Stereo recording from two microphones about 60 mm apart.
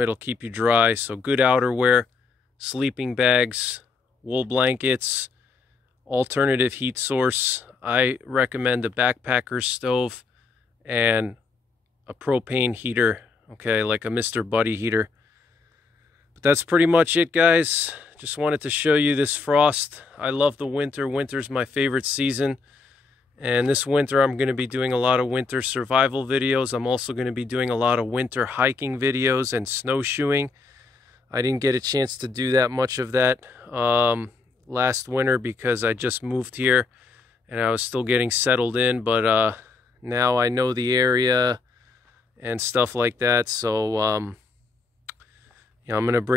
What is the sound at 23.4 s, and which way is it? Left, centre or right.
Speech, centre.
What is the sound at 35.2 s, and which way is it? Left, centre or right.
Speech, right.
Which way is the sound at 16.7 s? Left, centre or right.
Right.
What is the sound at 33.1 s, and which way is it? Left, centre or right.
Speech, right.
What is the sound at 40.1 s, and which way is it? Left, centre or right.
Speech, right.